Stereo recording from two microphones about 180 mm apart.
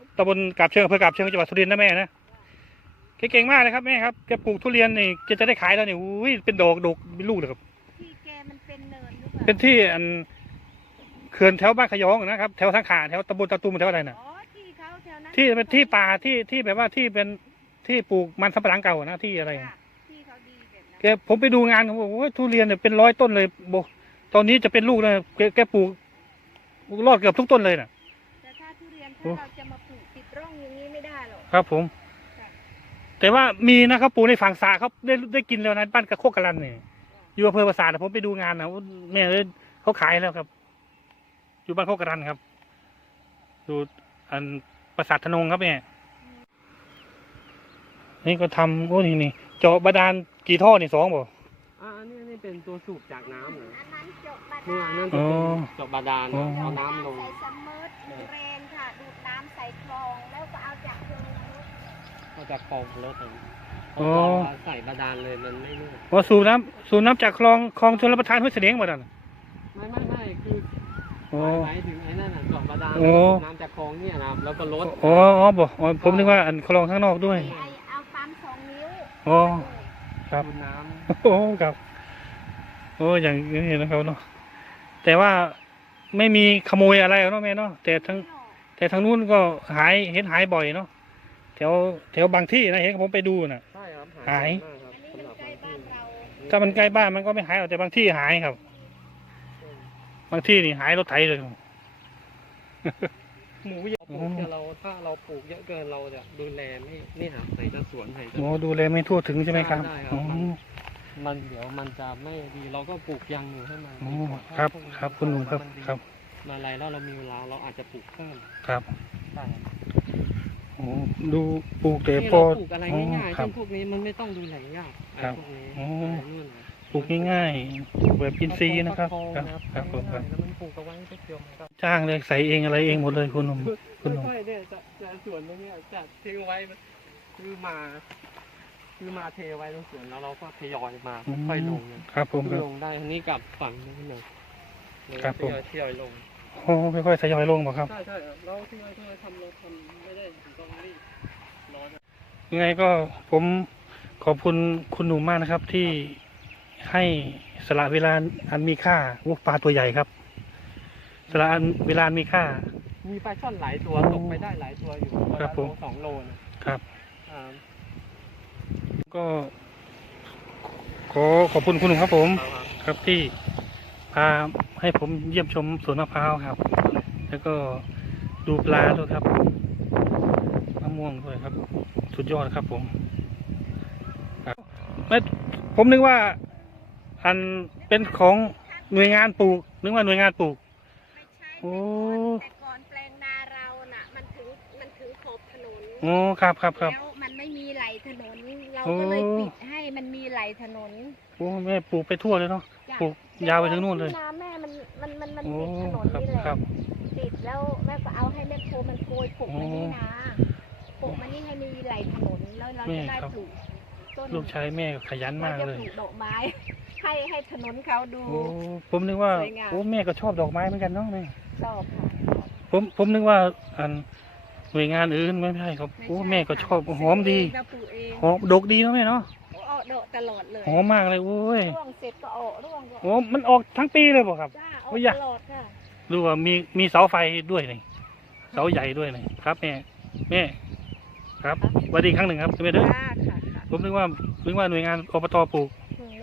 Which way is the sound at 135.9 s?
40° right (ahead or behind).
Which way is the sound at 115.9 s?
5° left (ahead or behind).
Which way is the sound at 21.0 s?
15° left (ahead or behind).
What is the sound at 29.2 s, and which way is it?
A man's voice, 5° left (ahead or behind).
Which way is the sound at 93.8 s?
15° right (ahead or behind).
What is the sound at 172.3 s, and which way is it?
Insect, 40° left (ahead or behind).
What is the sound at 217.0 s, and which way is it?
Speech, 55° left (ahead or behind).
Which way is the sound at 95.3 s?
45° left (ahead or behind).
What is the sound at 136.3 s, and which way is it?
Speech, 60° right (ahead or behind).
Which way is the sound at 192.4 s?
60° left (ahead or behind).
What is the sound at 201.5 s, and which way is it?
Speech, 10° left (ahead or behind).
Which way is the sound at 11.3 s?
10° left (ahead or behind).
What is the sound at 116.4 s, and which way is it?
Speech, 40° left (ahead or behind).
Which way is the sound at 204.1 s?
25° left (ahead or behind).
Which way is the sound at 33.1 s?
5° left (ahead or behind).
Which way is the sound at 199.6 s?
60° left (ahead or behind).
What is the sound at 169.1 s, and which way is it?
Speech, centre (ahead or behind).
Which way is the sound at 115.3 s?
15° left (ahead or behind).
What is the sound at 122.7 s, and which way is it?
Speech, 55° left (ahead or behind).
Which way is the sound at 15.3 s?
10° left (ahead or behind).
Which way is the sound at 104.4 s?
55° left (ahead or behind).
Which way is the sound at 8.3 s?
15° right (ahead or behind).